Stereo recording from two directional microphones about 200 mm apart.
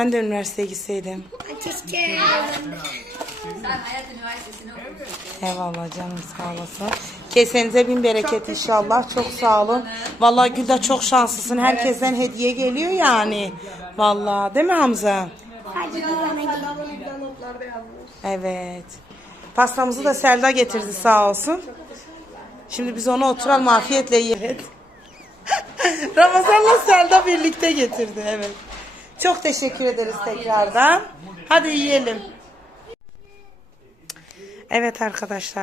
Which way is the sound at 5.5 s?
5° left (ahead or behind).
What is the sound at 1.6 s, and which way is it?
A child's voice, 50° right (ahead or behind).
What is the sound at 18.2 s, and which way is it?
A woman's voice, centre (ahead or behind).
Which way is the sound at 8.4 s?
15° right (ahead or behind).